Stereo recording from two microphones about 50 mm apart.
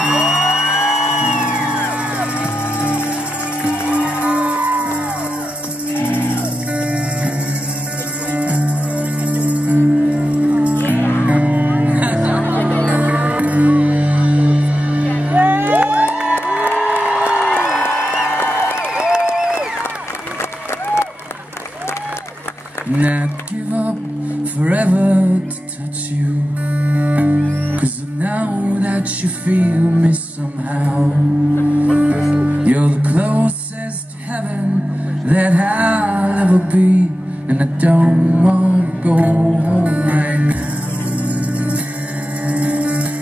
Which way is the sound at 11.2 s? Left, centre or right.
Right.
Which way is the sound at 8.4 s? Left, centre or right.
Right.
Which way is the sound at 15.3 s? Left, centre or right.
Right.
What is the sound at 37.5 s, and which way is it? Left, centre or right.
Music, right.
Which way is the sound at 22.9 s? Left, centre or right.
Right.